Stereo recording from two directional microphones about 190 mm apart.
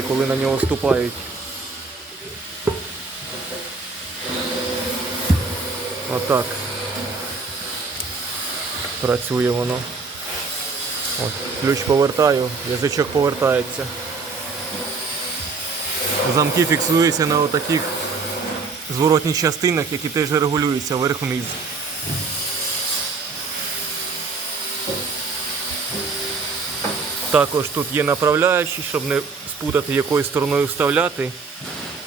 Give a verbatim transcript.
коли на нього ступають. Отак працює воно. От, ключ повертаю, язичок повертається. Замки фіксуються на отаких зворотних частинах, які теж регулюються вверх-вниз. Також тут є направляючі, щоб не спутати, якою стороною вставляти.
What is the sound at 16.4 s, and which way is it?
Speech, 15° right (ahead or behind).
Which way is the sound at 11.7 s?
20° right (ahead or behind).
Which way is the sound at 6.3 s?
10° right (ahead or behind).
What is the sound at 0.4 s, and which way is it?
Speech, 5° right (ahead or behind).